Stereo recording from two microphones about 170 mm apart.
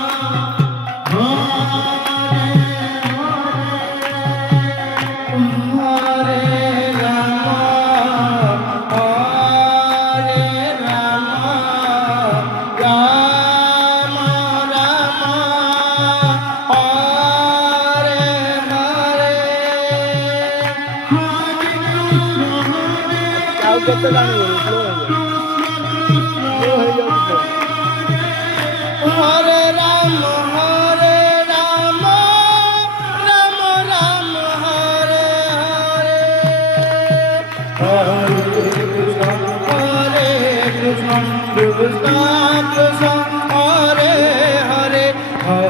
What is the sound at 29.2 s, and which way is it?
Music, 30° right (ahead or behind).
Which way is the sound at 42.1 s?
35° right (ahead or behind).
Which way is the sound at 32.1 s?
30° right (ahead or behind).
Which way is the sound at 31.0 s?
35° right (ahead or behind).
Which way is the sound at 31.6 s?
10° right (ahead or behind).